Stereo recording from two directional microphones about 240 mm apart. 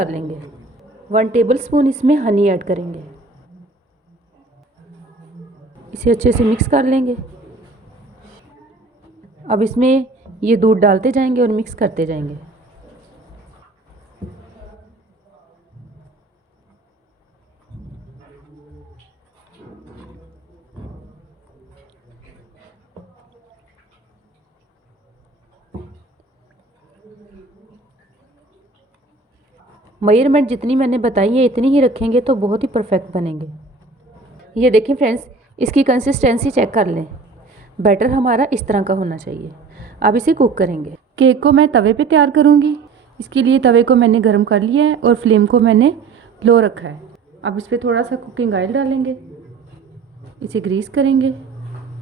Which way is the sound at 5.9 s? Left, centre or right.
Right.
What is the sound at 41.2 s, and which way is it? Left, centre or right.
A woman's voice, right.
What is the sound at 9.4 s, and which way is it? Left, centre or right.
A woman's voice, right.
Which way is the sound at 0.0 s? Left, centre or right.
Right.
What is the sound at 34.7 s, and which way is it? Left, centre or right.
A woman's voice, right.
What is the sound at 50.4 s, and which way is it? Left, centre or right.
A woman's voice, right.